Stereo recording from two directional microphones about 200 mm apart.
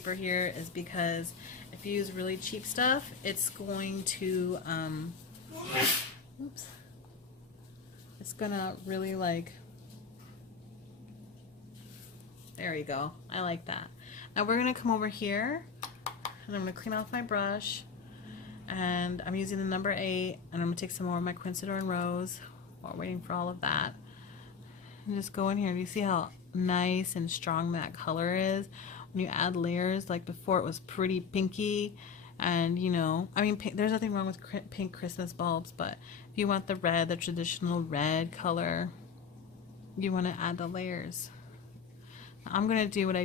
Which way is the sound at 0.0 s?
40° left (ahead or behind).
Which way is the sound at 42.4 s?
40° left (ahead or behind).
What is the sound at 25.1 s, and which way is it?
Speech, 35° left (ahead or behind).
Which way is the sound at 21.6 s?
40° left (ahead or behind).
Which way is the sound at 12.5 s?
40° left (ahead or behind).